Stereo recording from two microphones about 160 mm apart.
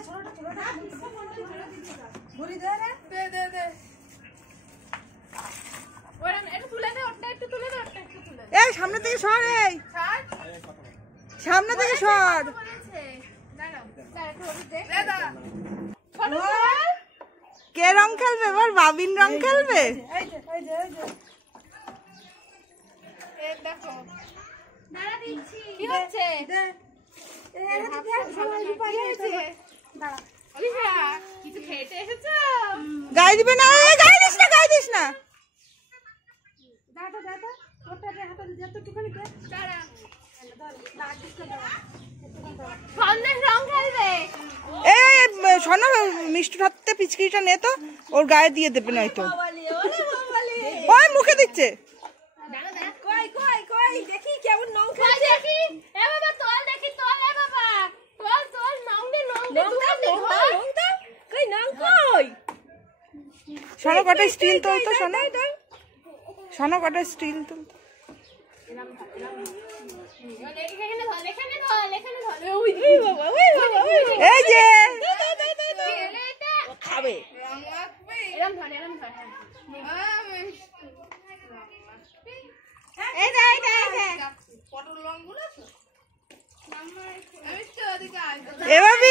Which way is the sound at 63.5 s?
10° left (ahead or behind).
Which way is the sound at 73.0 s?
70° left (ahead or behind).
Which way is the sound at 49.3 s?
30° left (ahead or behind).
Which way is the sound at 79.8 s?
55° left (ahead or behind).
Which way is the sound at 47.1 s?
5° left (ahead or behind).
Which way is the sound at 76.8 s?
30° left (ahead or behind).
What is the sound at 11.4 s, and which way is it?
A woman's voice, centre (ahead or behind).